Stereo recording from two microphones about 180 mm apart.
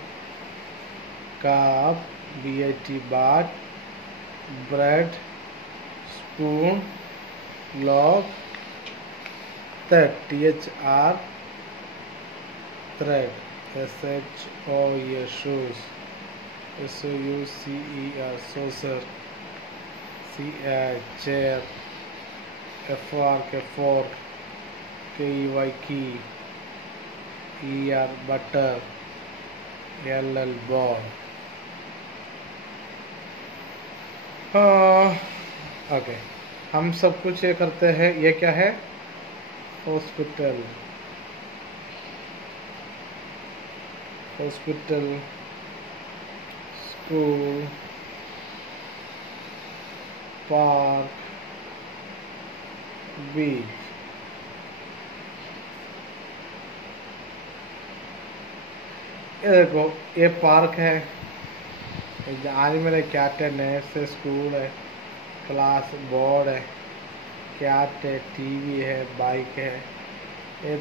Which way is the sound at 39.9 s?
45° right (ahead or behind).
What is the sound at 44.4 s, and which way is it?
Speech, 50° right (ahead or behind).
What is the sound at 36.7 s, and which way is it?
Speech, 55° right (ahead or behind).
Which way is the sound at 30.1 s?
60° right (ahead or behind).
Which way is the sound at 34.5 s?
55° right (ahead or behind).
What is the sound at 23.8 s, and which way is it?
Speech, 60° right (ahead or behind).